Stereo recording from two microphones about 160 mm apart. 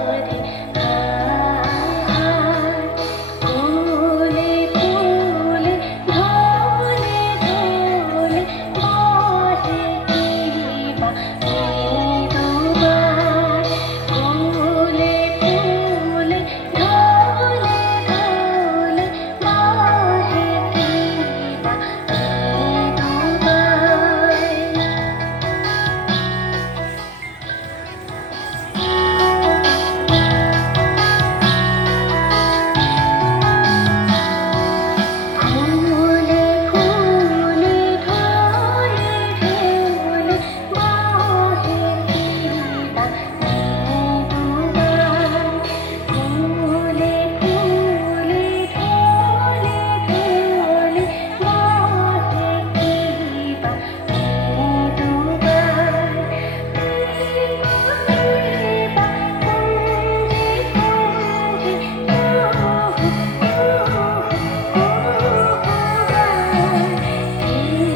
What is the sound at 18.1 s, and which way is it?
Music, 50° left (ahead or behind).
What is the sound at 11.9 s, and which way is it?
Music, 40° left (ahead or behind).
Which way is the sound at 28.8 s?
45° left (ahead or behind).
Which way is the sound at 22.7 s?
50° left (ahead or behind).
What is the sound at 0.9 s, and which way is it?
Music, 40° left (ahead or behind).